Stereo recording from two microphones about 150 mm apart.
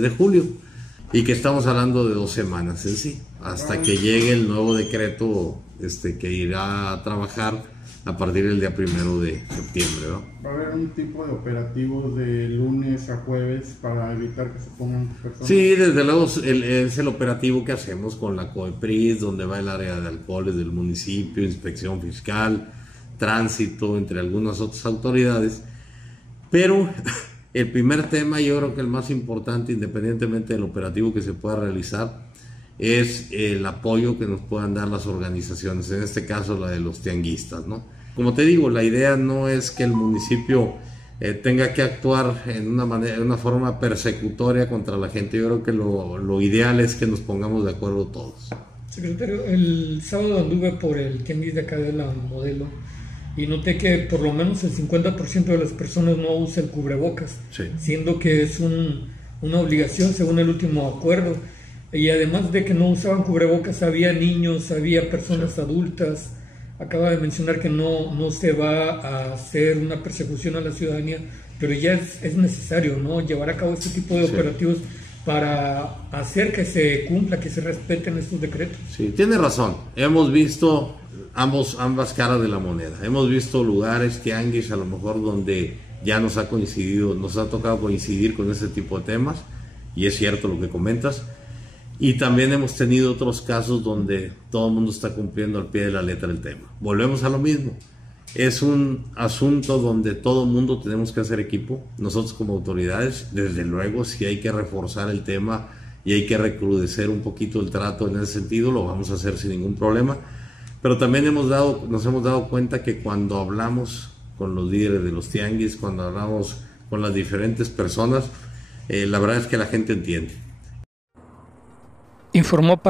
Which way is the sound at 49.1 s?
15° left (ahead or behind).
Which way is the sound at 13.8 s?
65° left (ahead or behind).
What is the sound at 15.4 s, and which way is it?
A man's voice, 5° left (ahead or behind).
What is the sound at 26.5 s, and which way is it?
Speech, 5° left (ahead or behind).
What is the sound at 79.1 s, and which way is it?
A man's voice, 5° right (ahead or behind).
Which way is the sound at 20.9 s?
5° left (ahead or behind).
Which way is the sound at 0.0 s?
5° left (ahead or behind).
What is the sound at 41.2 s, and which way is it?
A man's voice, 5° right (ahead or behind).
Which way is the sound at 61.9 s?
15° left (ahead or behind).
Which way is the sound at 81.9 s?
5° right (ahead or behind).